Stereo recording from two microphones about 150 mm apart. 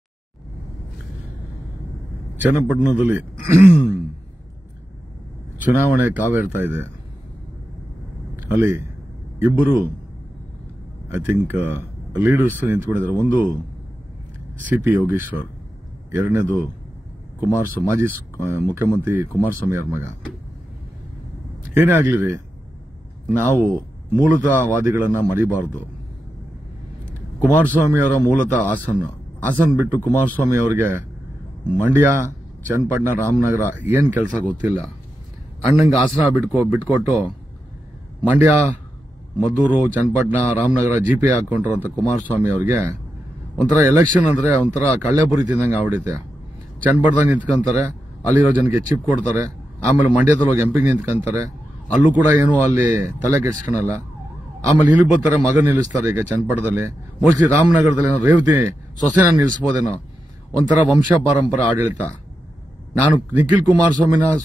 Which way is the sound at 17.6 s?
20° right (ahead or behind).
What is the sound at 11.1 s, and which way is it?
Speech, 15° right (ahead or behind).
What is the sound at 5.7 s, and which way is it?
Speech, 15° right (ahead or behind).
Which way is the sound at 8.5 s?
15° right (ahead or behind).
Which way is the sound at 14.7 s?
10° right (ahead or behind).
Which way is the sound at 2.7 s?
10° right (ahead or behind).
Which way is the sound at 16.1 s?
15° right (ahead or behind).